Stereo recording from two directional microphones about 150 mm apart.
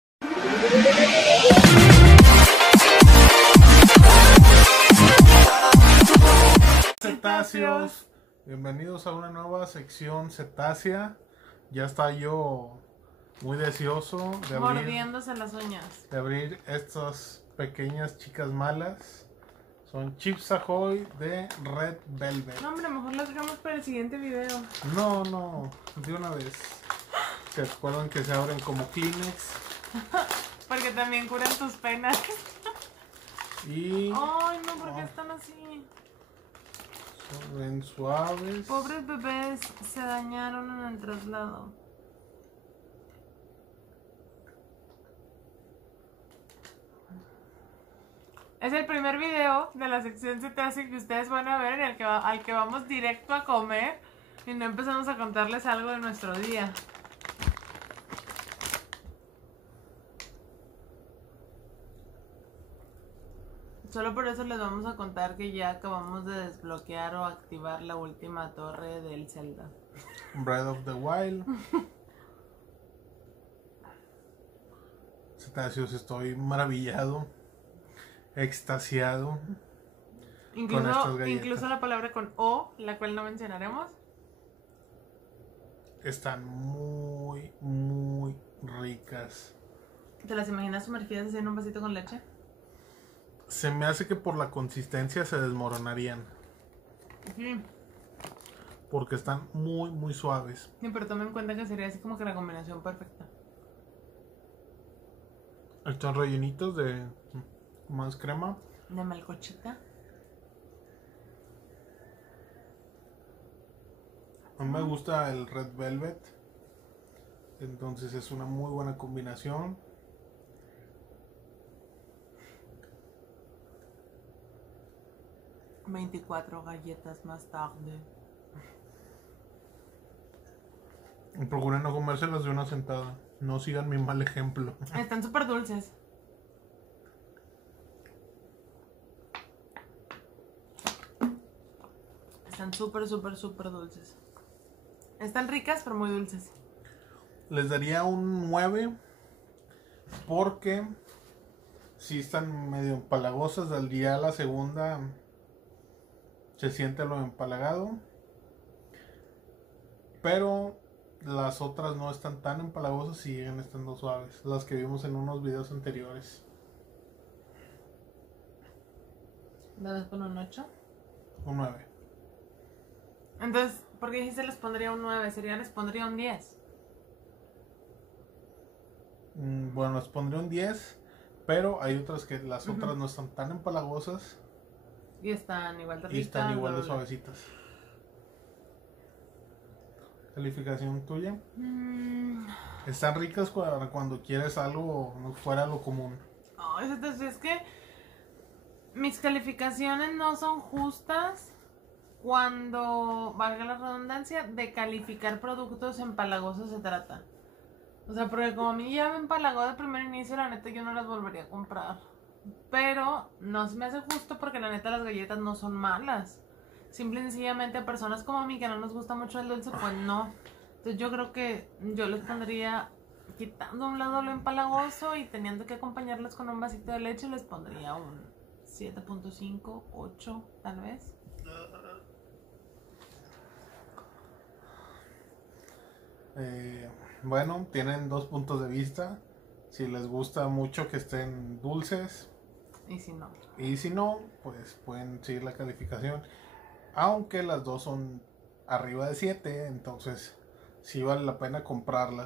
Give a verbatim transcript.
Cetáceos, bienvenidos a una nueva sección cetácea. Ya está yo muy deseoso de abrir, mordiéndose las uñas, de abrir estas pequeñas chicas malas. Son Chips Ahoy de Red Velvet. No, hombre, mejor las dejamos para el siguiente video. No, no, de una vez. ¿Se acuerdan que se abren como Kleenex? Porque también curan tus penas. Y... ay, no, ¿por qué oh. están así? Son bien suaves. Pobres bebés, se dañaron en el traslado. Es el primer video de la sección cetácea que ustedes van a ver en el que va, al que vamos directo a comer y no empezamos a contarles algo de nuestro día. Solo por eso les vamos a contar que ya acabamos de desbloquear o activar la última torre del Zelda. Breath of the Wild. Cetáceos, estoy maravillado, extasiado. Incluso, con estas galletas. Incluso la palabra con O, la cual no mencionaremos. Están muy, muy ricas. ¿Te las imaginas sumergidas así en un vasito con leche? Se me hace que por la consistencia se desmoronarían. Sí. Porque están muy, muy suaves. Sí, pero tomen en cuenta que sería así como que la combinación perfecta. Están rellenitos de más crema. De melcochita. A mí me gusta el Red Velvet. Entonces es una muy buena combinación. veinticuatro galletas más tarde. Procuren no comérselas de una sentada. No sigan mi mal ejemplo. Están súper dulces. Están súper, súper, súper dulces. Están ricas, pero muy dulces. Les daría un nueve. Porque sí están medio empalagosas. Al día la segunda se siente lo empalagado. Pero las otras no están tan empalagosas y siguen estando suaves. Las que vimos en unos videos anteriores. ¿Dabas por un ocho? Un nueve. Entonces, ¿por qué dijiste les pondría un nueve? Sería les pondría un diez. Mm, bueno, les pondría un diez. Pero hay otras que las uh-huh. otras no están tan empalagosas. Y están igual de ricas. Y están igual de suavecitas. ¿Calificación tuya? Mm. Están ricas cuando quieres algo fuera de lo común. Oh, es, es que mis calificaciones no son justas cuando, valga la redundancia, de calificar productos empalagosos se trata. O sea, porque como a mí ya me empalagó de primer inicio, la neta yo no las volvería a comprar. Pero no se me hace justo porque la neta las galletas no son malas. Simple y sencillamente a personas como a mí que no nos gusta mucho el dulce, pues no. Entonces yo creo que yo les pondría, quitando a un lado lo empalagoso y teniendo que acompañarlas con un vasito de leche, les pondría un siete punto cinco, ocho tal vez. Eh, bueno, tienen dos puntos de vista. Si les gusta mucho que estén dulces. Y si no. Y si no, pues pueden seguir la calificación. Aunque las dos son arriba de siete, entonces sí vale la pena comprarlas.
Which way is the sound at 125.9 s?
15° right (ahead or behind).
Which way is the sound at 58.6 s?
45° left (ahead or behind).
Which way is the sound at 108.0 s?
25° left (ahead or behind).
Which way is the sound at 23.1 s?
5° right (ahead or behind).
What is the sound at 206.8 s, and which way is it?
Speech, 10° right (ahead or behind).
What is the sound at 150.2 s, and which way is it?
Speech, 25° left (ahead or behind).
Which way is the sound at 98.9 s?
15° left (ahead or behind).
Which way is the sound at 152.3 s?
20° left (ahead or behind).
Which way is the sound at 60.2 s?
90° left.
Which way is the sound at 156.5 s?
30° left (ahead or behind).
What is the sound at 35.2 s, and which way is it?
A woman's voice, centre (ahead or behind).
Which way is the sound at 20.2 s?
30° left (ahead or behind).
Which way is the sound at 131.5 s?
20° left (ahead or behind).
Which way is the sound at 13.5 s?
15° left (ahead or behind).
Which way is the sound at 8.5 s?
25° left (ahead or behind).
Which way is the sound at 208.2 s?
10° right (ahead or behind).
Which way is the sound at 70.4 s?
20° left (ahead or behind).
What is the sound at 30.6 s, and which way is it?
Speech, 15° right (ahead or behind).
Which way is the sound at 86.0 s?
25° left (ahead or behind).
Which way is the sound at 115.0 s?
30° left (ahead or behind).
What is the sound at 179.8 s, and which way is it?
Speech, 20° left (ahead or behind).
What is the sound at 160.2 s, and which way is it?
A man's voice, 25° left (ahead or behind).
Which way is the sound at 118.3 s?
10° left (ahead or behind).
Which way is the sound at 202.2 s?
15° right (ahead or behind).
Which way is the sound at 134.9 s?
10° right (ahead or behind).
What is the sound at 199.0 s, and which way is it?
A woman's voice, 15° right (ahead or behind).